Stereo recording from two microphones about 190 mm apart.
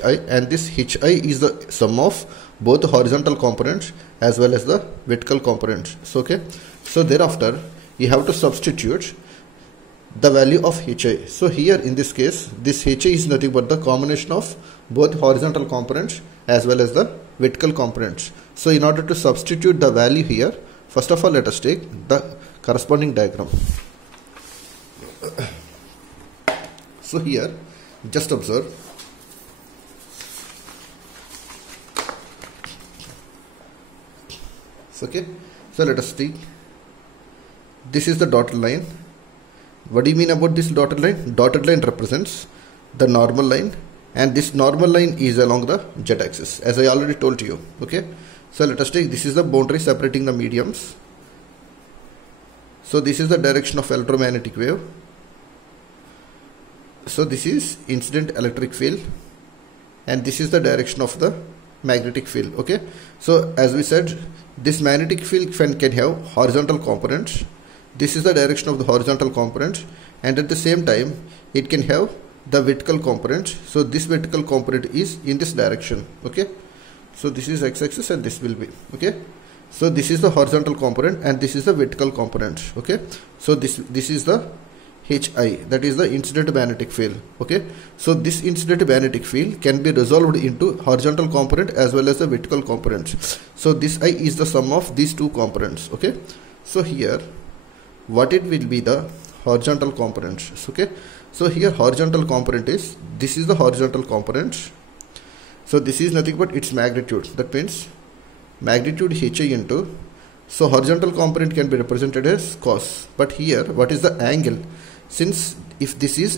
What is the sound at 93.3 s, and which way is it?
A man's voice, 50° right (ahead or behind).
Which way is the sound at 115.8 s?
55° right (ahead or behind).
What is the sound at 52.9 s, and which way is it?
Speech, 50° right (ahead or behind).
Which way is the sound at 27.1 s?
45° right (ahead or behind).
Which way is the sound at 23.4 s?
30° right (ahead or behind).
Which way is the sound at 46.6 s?
45° right (ahead or behind).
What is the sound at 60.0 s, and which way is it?
Speech, 50° right (ahead or behind).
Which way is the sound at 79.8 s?
50° right (ahead or behind).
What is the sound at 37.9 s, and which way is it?
A man's voice, 50° right (ahead or behind).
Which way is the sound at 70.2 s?
50° right (ahead or behind).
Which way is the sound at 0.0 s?
45° right (ahead or behind).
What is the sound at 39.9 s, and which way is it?
A man's voice, 50° right (ahead or behind).